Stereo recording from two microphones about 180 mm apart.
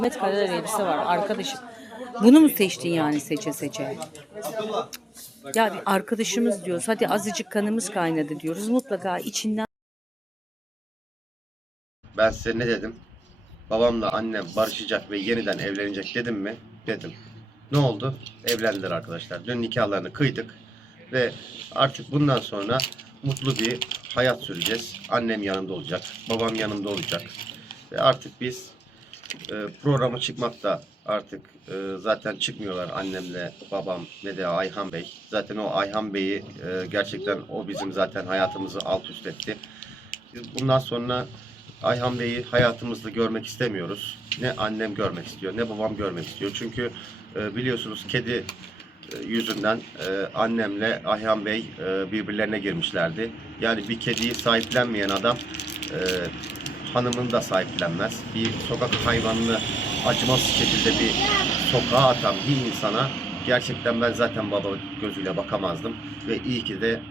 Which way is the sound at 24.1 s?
5° left (ahead or behind).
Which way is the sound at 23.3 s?
55° left (ahead or behind).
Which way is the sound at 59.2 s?
90° left.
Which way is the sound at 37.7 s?
10° left (ahead or behind).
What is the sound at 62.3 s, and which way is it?
Speech, 5° left (ahead or behind).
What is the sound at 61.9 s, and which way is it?
Speech, 10° right (ahead or behind).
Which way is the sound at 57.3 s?
5° right (ahead or behind).